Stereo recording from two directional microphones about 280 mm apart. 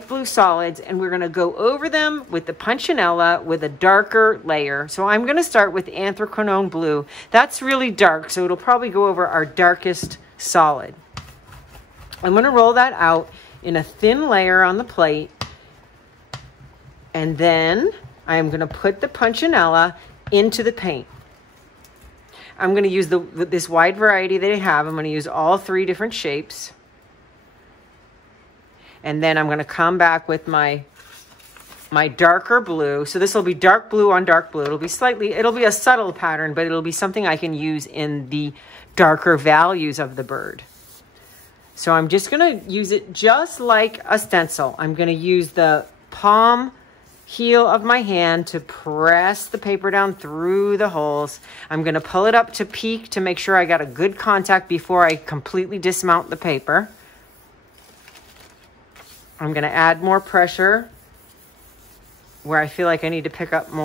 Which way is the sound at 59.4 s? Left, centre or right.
Centre.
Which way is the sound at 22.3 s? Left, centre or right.
Centre.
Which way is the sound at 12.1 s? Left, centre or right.
Centre.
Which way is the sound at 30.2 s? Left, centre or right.
Centre.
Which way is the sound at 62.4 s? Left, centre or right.
Centre.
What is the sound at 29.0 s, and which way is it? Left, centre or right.
Speech, centre.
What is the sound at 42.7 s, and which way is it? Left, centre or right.
A woman's voice, centre.